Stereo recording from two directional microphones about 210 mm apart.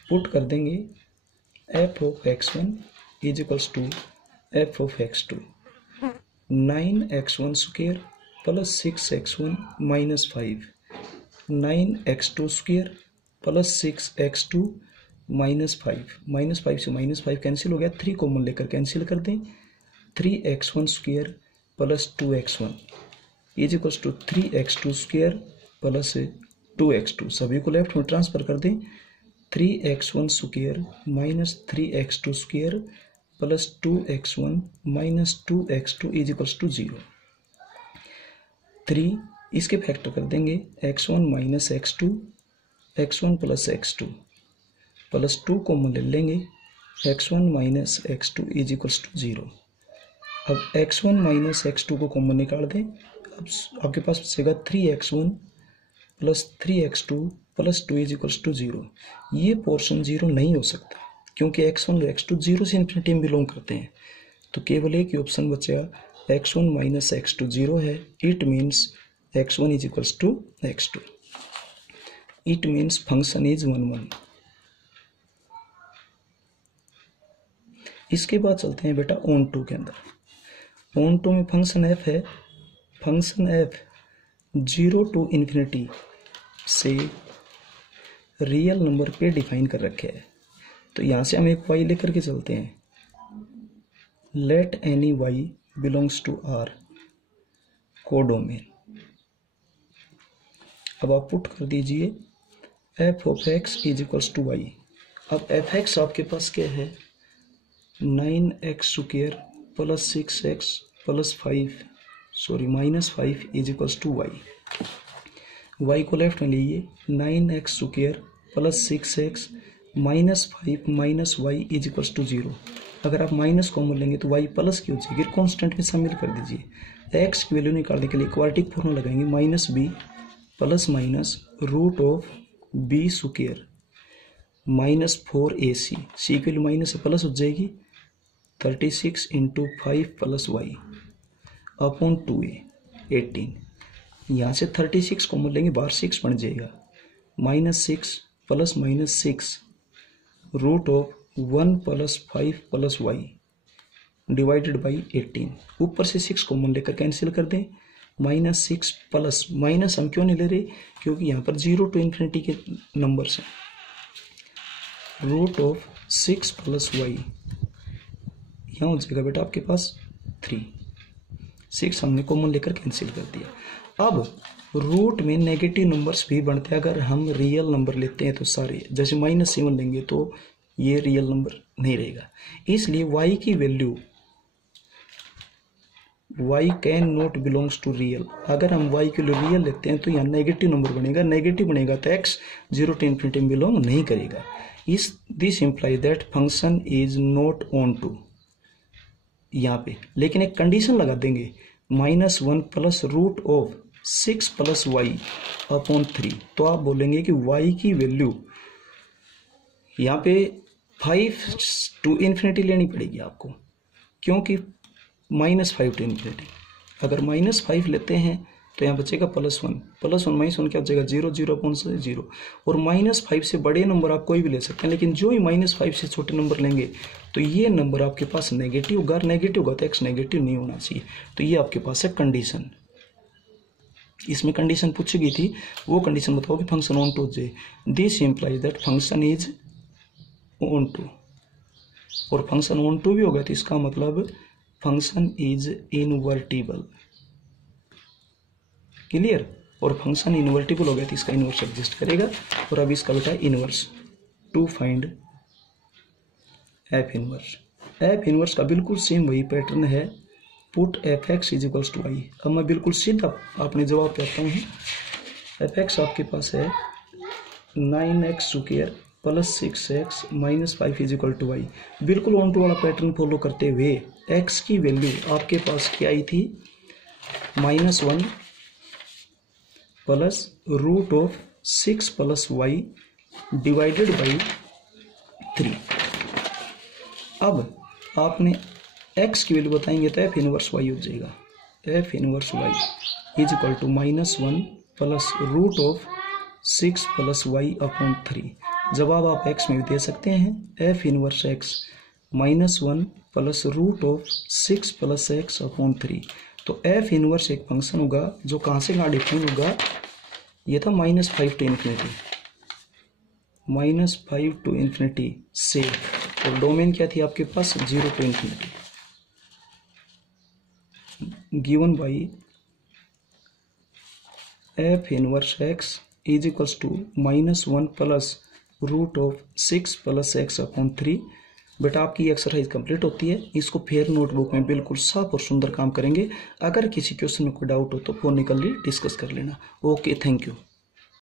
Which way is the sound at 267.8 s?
50° left (ahead or behind).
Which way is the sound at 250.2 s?
40° left (ahead or behind).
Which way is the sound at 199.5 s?
45° left (ahead or behind).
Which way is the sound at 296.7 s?
50° left (ahead or behind).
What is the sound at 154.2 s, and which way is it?
Speech, 45° left (ahead or behind).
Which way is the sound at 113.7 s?
45° left (ahead or behind).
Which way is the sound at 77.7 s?
45° left (ahead or behind).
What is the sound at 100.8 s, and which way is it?
Speech, 50° left (ahead or behind).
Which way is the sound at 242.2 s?
40° left (ahead or behind).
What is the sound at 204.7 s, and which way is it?
Speech, 45° left (ahead or behind).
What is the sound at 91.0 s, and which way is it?
Speech, 45° left (ahead or behind).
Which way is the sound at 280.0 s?
50° left (ahead or behind).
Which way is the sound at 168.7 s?
45° left (ahead or behind).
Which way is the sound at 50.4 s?
50° left (ahead or behind).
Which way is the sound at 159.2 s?
45° left (ahead or behind).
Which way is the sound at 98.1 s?
45° left (ahead or behind).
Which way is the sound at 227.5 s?
45° left (ahead or behind).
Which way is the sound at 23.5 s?
50° left (ahead or behind).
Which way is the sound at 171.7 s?
45° left (ahead or behind).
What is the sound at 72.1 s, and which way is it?
Speech, 45° left (ahead or behind).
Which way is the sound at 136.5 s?
45° left (ahead or behind).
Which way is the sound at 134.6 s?
45° left (ahead or behind).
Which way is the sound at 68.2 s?
45° left (ahead or behind).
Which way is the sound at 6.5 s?
50° left (ahead or behind).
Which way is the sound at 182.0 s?
45° left (ahead or behind).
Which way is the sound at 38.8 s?
50° left (ahead or behind).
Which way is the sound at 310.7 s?
45° left (ahead or behind).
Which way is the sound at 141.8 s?
50° left (ahead or behind).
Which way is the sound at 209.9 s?
40° left (ahead or behind).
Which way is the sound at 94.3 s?
45° left (ahead or behind).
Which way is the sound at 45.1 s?
50° left (ahead or behind).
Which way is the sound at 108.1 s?
40° left (ahead or behind).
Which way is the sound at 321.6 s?
50° left (ahead or behind).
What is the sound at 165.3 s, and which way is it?
Speech, 45° left (ahead or behind).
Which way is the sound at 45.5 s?
50° left (ahead or behind).